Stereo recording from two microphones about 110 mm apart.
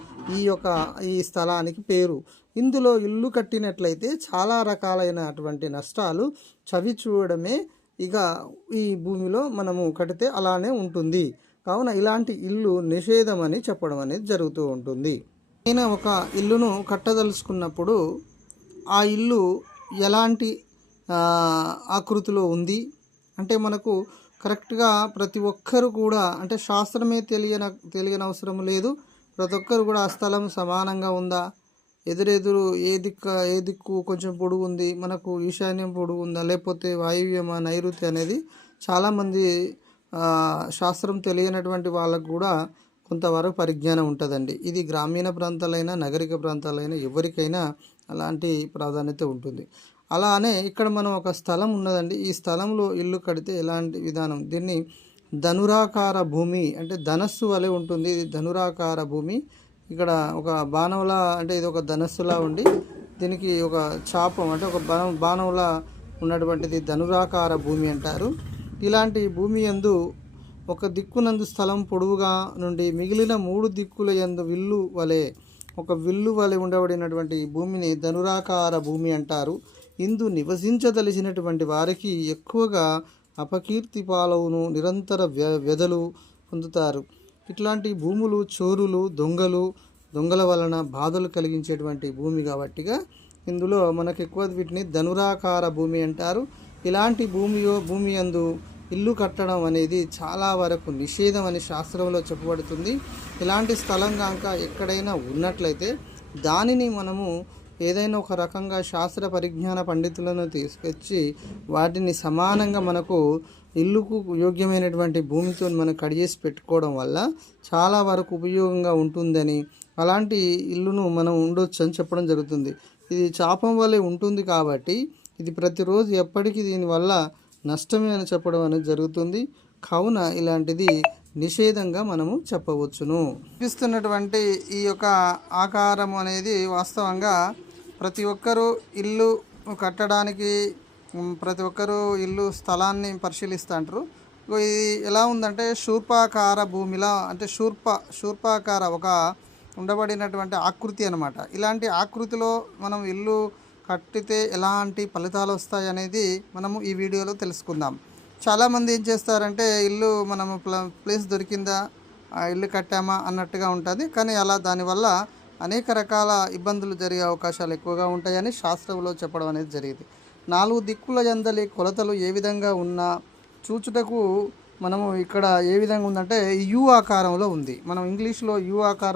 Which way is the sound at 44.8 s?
30° left (ahead or behind).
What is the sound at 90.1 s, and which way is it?
Speech, 35° left (ahead or behind).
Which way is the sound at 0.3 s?
25° left (ahead or behind).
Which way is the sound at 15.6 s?
30° left (ahead or behind).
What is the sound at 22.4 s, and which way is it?
Speech, 25° left (ahead or behind).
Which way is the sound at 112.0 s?
30° left (ahead or behind).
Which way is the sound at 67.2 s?
30° left (ahead or behind).